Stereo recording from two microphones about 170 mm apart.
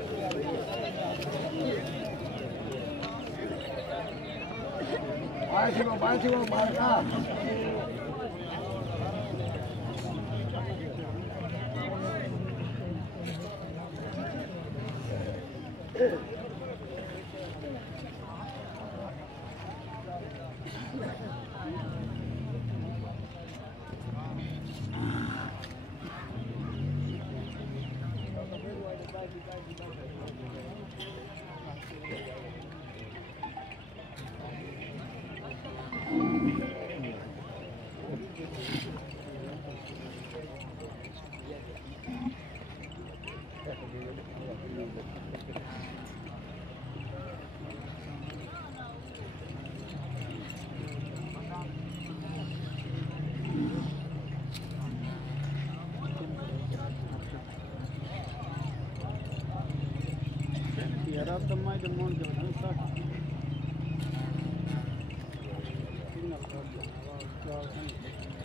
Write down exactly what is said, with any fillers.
마시고 마시고 말까. Yarab the mic and one given start.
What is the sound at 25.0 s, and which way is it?
Roaring cats, 40° left (ahead or behind).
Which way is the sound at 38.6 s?
90° left.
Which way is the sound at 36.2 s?
25° right (ahead or behind).